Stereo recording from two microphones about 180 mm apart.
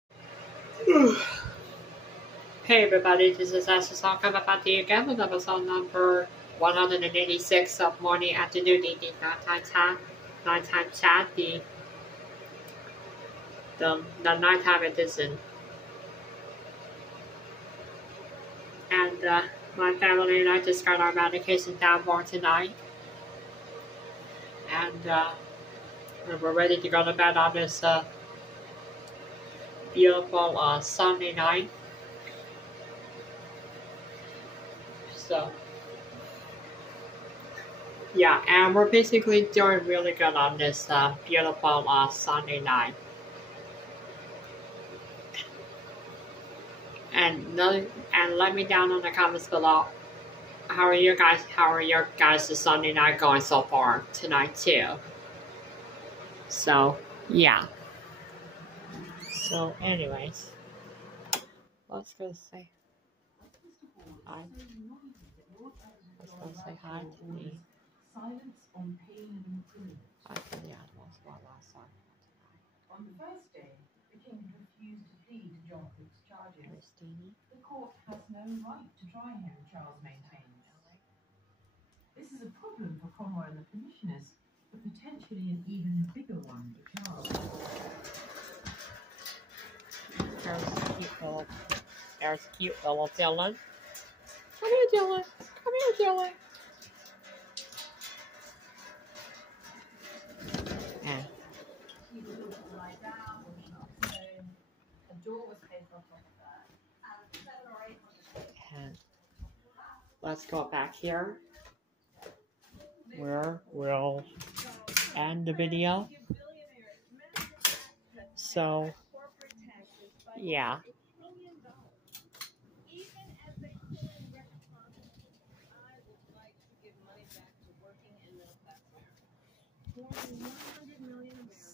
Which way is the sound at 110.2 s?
30° right (ahead or behind).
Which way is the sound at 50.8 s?
10° right (ahead or behind).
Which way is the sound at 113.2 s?
30° right (ahead or behind).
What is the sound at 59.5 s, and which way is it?
Speech, 25° right (ahead or behind).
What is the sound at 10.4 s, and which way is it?
Speech, 5° right (ahead or behind).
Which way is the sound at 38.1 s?
5° right (ahead or behind).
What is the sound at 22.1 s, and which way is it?
Speech, 5° left (ahead or behind).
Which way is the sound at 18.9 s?
5° right (ahead or behind).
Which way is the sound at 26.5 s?
5° right (ahead or behind).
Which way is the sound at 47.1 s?
Centre (ahead or behind).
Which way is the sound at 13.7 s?
5° right (ahead or behind).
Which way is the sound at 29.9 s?
5° right (ahead or behind).